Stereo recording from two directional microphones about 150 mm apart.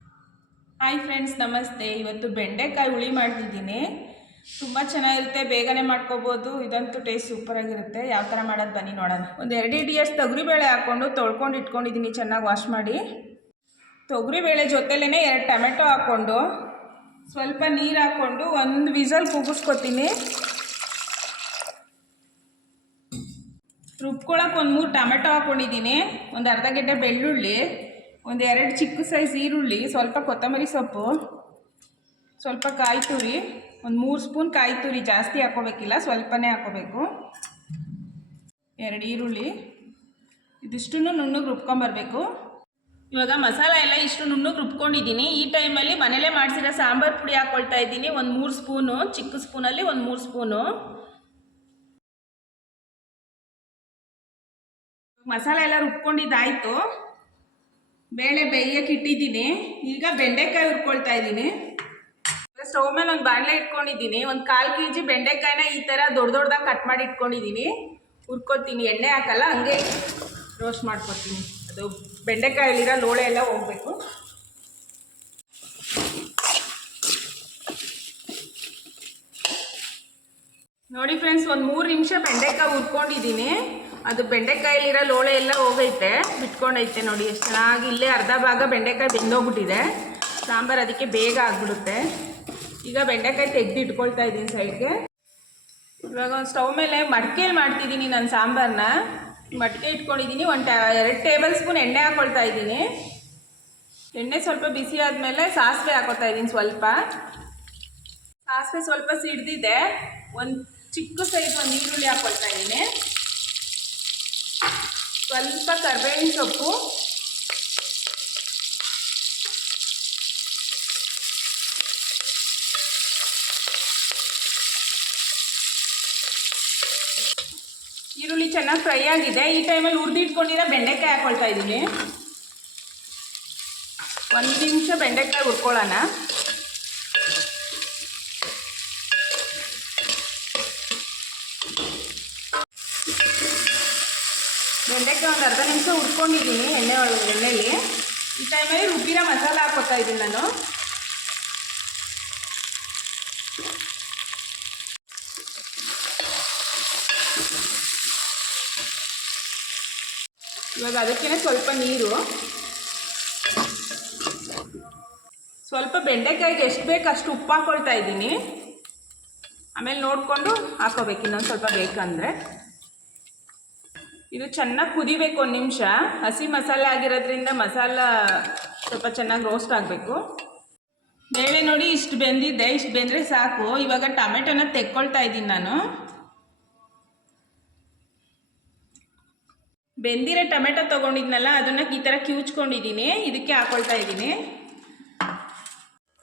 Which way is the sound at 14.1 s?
40° left (ahead or behind).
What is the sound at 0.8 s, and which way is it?
A woman's voice, 45° left (ahead or behind).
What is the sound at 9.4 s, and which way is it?
A woman's voice, 25° left (ahead or behind).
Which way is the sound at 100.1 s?
20° left (ahead or behind).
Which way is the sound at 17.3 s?
90° left.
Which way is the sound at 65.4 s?
10° left (ahead or behind).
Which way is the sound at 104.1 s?
25° left (ahead or behind).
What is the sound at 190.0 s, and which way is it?
A woman's voice, 60° left (ahead or behind).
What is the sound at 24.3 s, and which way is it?
A woman's voice, 45° left (ahead or behind).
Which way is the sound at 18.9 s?
20° left (ahead or behind).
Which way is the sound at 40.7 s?
45° left (ahead or behind).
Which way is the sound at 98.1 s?
25° left (ahead or behind).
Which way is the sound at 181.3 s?
35° left (ahead or behind).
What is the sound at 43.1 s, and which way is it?
Speech, 35° left (ahead or behind).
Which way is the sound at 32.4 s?
45° left (ahead or behind).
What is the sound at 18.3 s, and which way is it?
A woman's voice, 40° left (ahead or behind).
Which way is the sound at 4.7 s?
40° left (ahead or behind).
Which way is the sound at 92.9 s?
20° left (ahead or behind).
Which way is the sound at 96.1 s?
25° left (ahead or behind).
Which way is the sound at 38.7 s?
45° left (ahead or behind).